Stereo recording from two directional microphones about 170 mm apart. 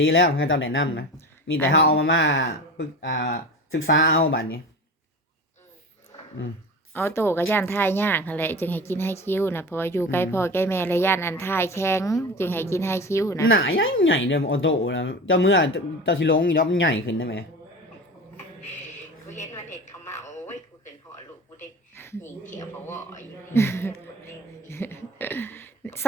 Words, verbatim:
ดีแล้วให้เจ้าแนะนำนะมีแต่เขาเอามามาฝึกอ่าศึกษาเอาบัดนี้อืมเอาโตก็ย่านทายยากนั่นแหละจึงให้กินให้คิ้วนะเพราะว่าอยู่ใกล้พ่อใกล้แม่และย่านอันทายแข็งจึงให้กินให้คิ้วนะหนาใหญ่ใหญ่เด้อเอาโตแล้วเจ้าเมื่อเจ้าสิลงอีกรอบใหญ่ขึ้นได้มั้ยกูเห็นมันเด็กเขามาโอ้ยกูเป็นพ่อลูกกูได้หญิงเขียวเพราะว่า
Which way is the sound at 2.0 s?
75° left (ahead or behind).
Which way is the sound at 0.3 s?
90° left.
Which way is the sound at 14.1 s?
90° left.